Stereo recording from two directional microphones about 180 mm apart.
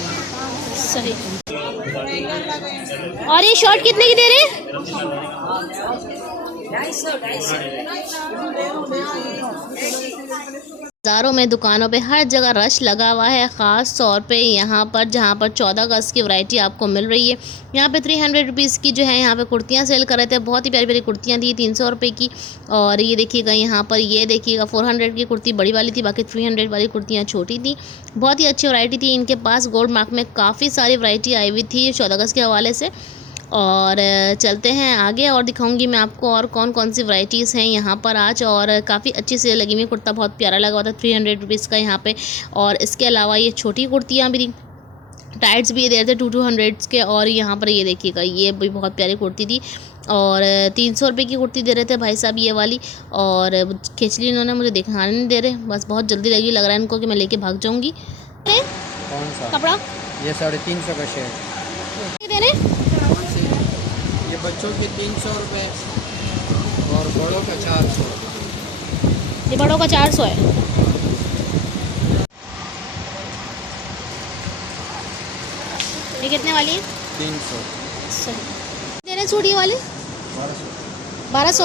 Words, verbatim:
सही। और ये शर्ट कितने की दे रहे हैं? बाजारों में, दुकानों पे हर जगह रश लगा हुआ है, ख़ास तौर पे यहाँ पर जहाँ पर चौदह अगस्त की वैरायटी आपको मिल रही है। यहाँ पे थ्री हंड्रेड रुपीज़ की जो है यहाँ पे कुर्तियाँ सेल कर रहे थे। बहुत ही प्यारी प्यारी कुर्तियाँ थी तीन सौ रुपये की। और ये देखिएगा यहाँ पर, ये देखिएगा फोर हंड्रेड की कुर्ती बड़ी वाली थी, बाकी थ्री हंड्रेड वाली कुर्तियाँ छोटी थी। बहुत ही अच्छी वैरायटी थी इनके पास। गोल्ड मार्क में काफ़ी सारी वैरायटी आई हुई थी चौदह अगस्त के हवाले से। और चलते हैं आगे और दिखाऊंगी मैं आपको और कौन कौन सी वैरायटीज़ हैं यहाँ पर आज। और काफ़ी अच्छी सेल लगी हुई। कुर्ता बहुत प्यारा लगा हुआ था थ्री हंड्रेड रुपीज़ का यहाँ पे। और इसके अलावा ये छोटी कुर्तियाँ भी थी, टाइट्स भी दे रहे थे टू टू हंड्रेड्स के। और यहाँ पर ये देखिएगा, ये भी बहुत प्यारी कुर्ती थी और तीन सौ रुपये की कुर्ती दे रहे थे भाई साहब ये वाली। और खींच ली इन्होंने, मुझे दिखाने नहीं दे रहे, बस बहुत जल्दी लगी, लग रहा है इनको कि मैं लेके भाग जाऊँगी। कौन सा कपड़ा? ये साढ़े तीन सौ का शेयर दे रहे। ये बच्चों के तीन सौ रुपये और बड़ों का चार सौ। ये बड़ों का चार सौ है। ये कितने वाली है? तीन सौ। दे रहे सूट ये वाले बारह सौ।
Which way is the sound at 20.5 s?
40° left (ahead or behind).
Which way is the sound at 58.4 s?
20° left (ahead or behind).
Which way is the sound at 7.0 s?
60° left (ahead or behind).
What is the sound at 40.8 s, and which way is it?
A woman's voice, 40° left (ahead or behind).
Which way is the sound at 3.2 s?
10° left (ahead or behind).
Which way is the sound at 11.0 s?
40° left (ahead or behind).